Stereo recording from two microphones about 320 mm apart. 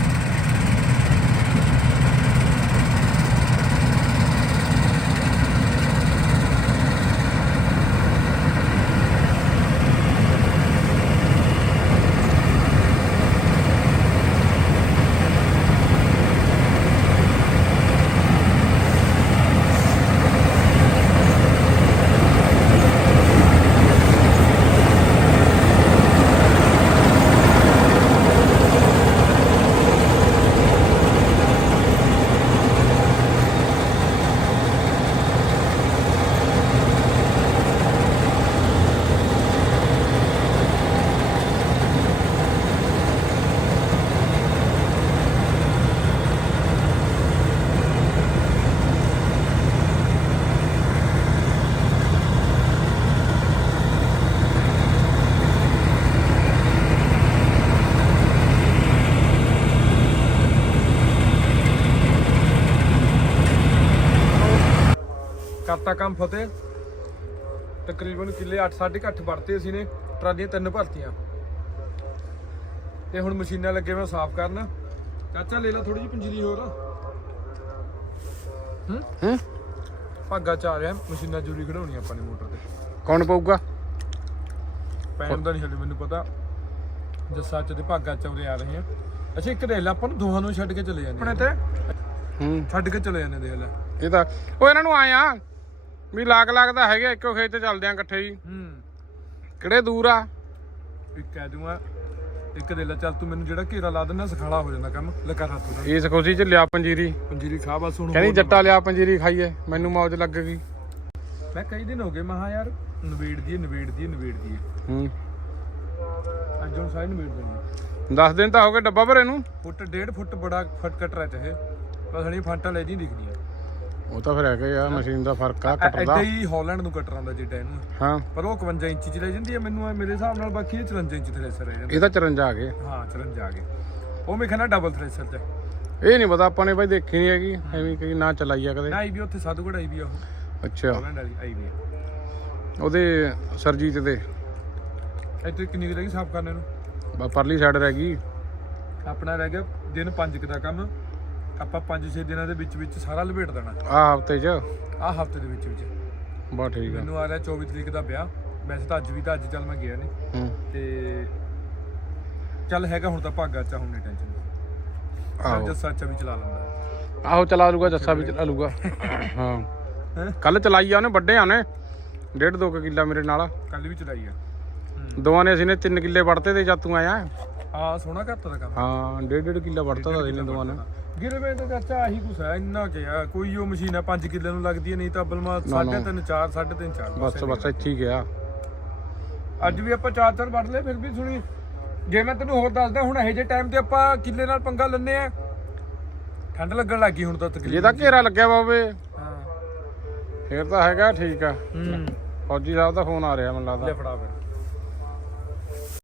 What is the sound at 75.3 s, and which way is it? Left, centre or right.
A man's voice, left.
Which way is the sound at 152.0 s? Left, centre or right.
Right.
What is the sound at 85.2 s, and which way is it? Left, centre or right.
Speech, centre.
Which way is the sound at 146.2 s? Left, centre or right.
Centre.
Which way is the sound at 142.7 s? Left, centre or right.
Centre.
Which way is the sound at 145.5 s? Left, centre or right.
Right.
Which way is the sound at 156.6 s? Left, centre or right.
Centre.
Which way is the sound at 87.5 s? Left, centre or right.
Centre.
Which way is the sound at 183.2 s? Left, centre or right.
Centre.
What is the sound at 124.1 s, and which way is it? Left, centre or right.
A man's voice, centre.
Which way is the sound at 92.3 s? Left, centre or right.
Centre.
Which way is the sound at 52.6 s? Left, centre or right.
Centre.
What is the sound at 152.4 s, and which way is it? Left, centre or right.
A man's voice, centre.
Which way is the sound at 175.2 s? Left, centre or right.
Centre.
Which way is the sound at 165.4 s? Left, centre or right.
Centre.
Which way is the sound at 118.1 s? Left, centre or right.
Centre.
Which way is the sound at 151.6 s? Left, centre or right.
Centre.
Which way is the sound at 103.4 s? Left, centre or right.
Centre.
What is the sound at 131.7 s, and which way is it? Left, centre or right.
A man's voice, centre.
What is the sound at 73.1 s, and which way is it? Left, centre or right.
Speech, centre.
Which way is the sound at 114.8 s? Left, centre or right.
Centre.